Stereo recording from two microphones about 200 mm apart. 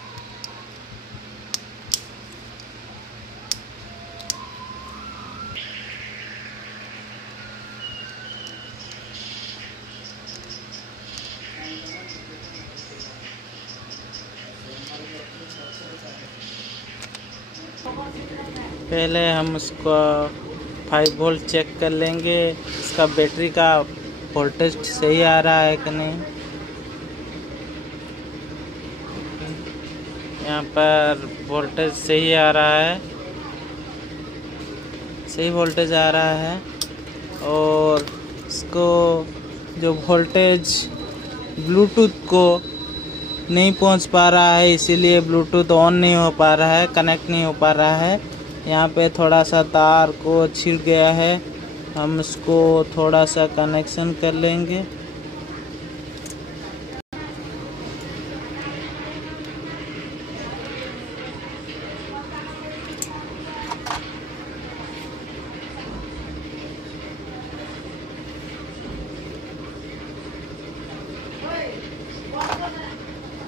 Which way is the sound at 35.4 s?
15° left (ahead or behind).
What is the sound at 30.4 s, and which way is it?
Speech, 5° left (ahead or behind).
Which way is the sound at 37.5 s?
5° left (ahead or behind).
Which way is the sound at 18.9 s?
10° left (ahead or behind).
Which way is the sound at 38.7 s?
20° left (ahead or behind).